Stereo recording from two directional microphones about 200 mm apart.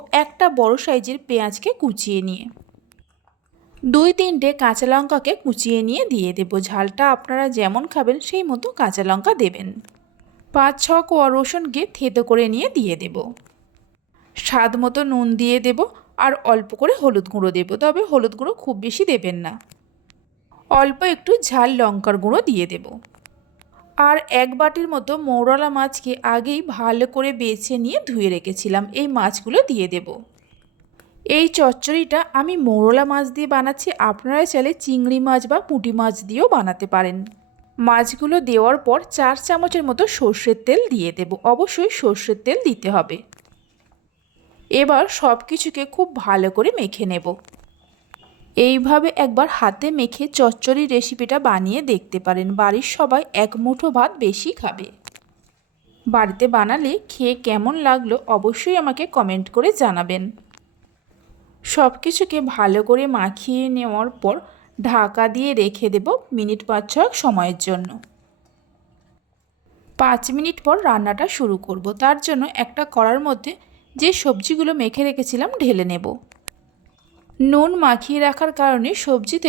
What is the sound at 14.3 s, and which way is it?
A woman's voice, 45° right (ahead or behind).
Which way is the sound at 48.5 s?
45° right (ahead or behind).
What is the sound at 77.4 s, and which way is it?
Speech, 40° right (ahead or behind).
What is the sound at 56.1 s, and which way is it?
A woman's voice, 40° right (ahead or behind).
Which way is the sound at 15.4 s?
45° right (ahead or behind).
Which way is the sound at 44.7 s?
40° right (ahead or behind).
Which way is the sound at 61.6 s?
40° right (ahead or behind).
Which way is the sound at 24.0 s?
45° right (ahead or behind).